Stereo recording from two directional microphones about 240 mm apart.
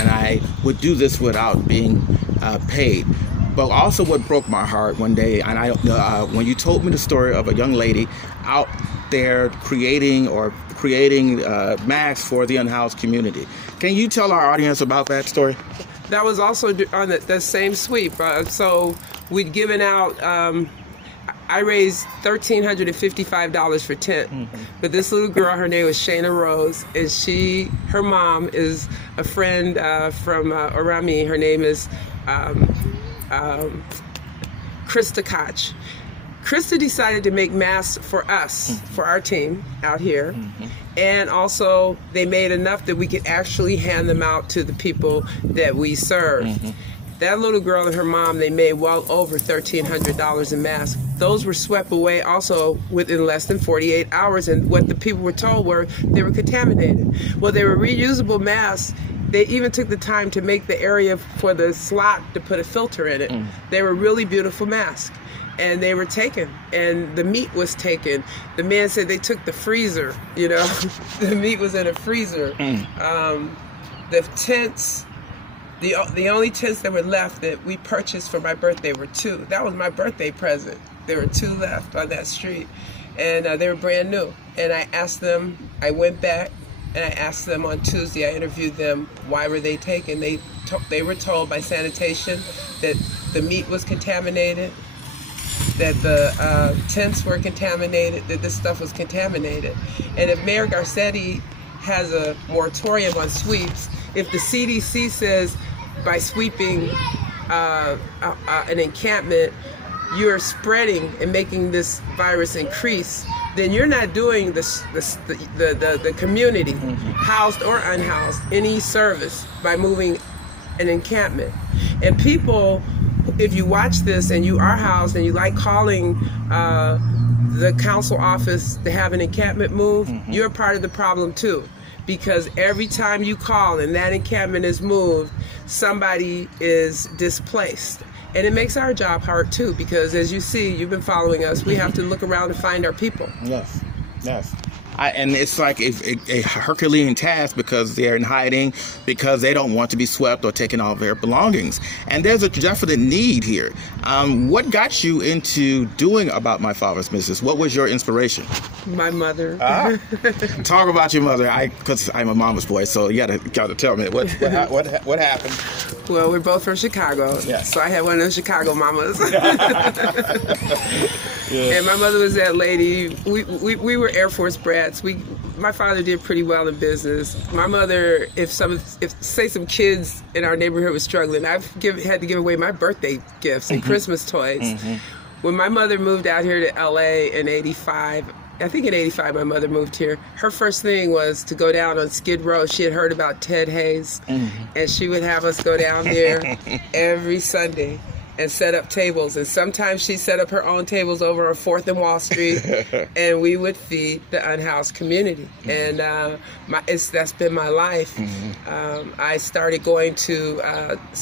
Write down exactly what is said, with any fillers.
and I would do this without being uh, paid. But also what broke my heart one day, and I, uh, when you told me the story of a young lady out there creating or creating uh, masks for the unhoused community. Can you tell our audience about that story? That was also on the, the same sweep. Uh, so we'd given out, um, I raised one thousand three hundred fifty-five dollars for tent. Mm-hmm. But this little girl, her name was Shayna Rose, and she, her mom is a friend uh, from uh, around me. Her name is um, um, Krista Koch. Krista decided to make masks for us, mm-hmm. for our team out here. Mm-hmm. And also they made enough that we could actually hand them out to the people that we serve. Mm-hmm. That little girl and her mom, they made well over one thousand three hundred dollars in masks. Those were swept away also within less than forty-eight hours. And what the people were told were they were contaminated. Well, they were reusable masks. They even took the time to make the area for the slot to put a filter in it. Mm. They were really beautiful masks. And they were taken, and the meat was taken. The man said they took the freezer, you know, the meat was in a freezer. Mm. Um, the tents, the the only tents that were left that we purchased for my birthday were two. That was my birthday present. There were two left on that street, and uh, they were brand new. And I asked them, I went back, and I asked them on Tuesday, I interviewed them, why were they taken? They, to- they were told by sanitation that the meat was contaminated, that the uh, tents were contaminated, that this stuff was contaminated. And if Mayor Garcetti has a moratorium on sweeps, if the C D C says by sweeping uh, uh, uh, an encampment, you're spreading and making this virus increase, then you're not doing this, this, the, the, the, the community, mm-hmm. housed or unhoused, any service by moving an encampment. And people, if you watch this and you are housed and you like calling uh, the council office to have an encampment move, mm-hmm. you're part of the problem too. Because every time you call and that encampment is moved, somebody is displaced. And it makes our job hard too, because as you see, you've been following us, we have to look around to find our people. Yes, yes. I, and it's like a, a, a Herculean task because they're in hiding, because they don't want to be swept or taken all of their belongings. And there's a definite need here. Um, what got you into doing About My Father's Business? What was your inspiration? My mother. Ah, talk about your mother. I, because I'm a mama's boy, so you gotta gotta tell me what what what, what happened. Well, we're both from Chicago, yes. So I had one of those Chicago mamas. Yeah. And my mother was that lady. We, we we were Air Force brats. We my father did pretty well in business. My mother, if some if say some kids in our neighborhood was struggling, I've give, had to give away my birthday gifts and mm-hmm. Christmas toys. Mm-hmm. When my mother moved out here to L A in eighty-five, I think in eighty-five my mother moved here, her first thing was to go down on Skid Row. She had heard about Ted Hayes, mm-hmm. and she would have us go down there every Sunday and set up tables. And sometimes she set up her own tables over on fourth and Wall Street, and we would feed the unhoused community. Mm-hmm. And uh, my, it's, that's been my life. Mm-hmm. Um, I started going to uh,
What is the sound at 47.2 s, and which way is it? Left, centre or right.
Speech, left.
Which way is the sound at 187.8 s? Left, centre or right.
Left.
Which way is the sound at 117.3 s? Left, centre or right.
Left.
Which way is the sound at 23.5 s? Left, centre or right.
Left.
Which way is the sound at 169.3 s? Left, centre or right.
Right.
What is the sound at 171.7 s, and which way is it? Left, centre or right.
Speech, left.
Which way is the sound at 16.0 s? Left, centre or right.
Left.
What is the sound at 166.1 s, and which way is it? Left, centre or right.
Speech, left.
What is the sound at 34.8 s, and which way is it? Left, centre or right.
Speech, left.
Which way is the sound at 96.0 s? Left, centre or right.
Left.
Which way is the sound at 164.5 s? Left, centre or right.
Right.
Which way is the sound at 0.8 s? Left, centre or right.
Left.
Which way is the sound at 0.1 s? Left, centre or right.
Left.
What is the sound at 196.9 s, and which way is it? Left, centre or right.
Speech, left.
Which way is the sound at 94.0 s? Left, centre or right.
Left.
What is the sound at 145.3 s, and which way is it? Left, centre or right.
Speech, left.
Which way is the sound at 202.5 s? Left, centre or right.
Centre.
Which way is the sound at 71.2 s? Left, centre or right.
Left.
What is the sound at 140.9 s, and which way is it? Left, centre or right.
Speech, left.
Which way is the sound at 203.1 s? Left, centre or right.
Left.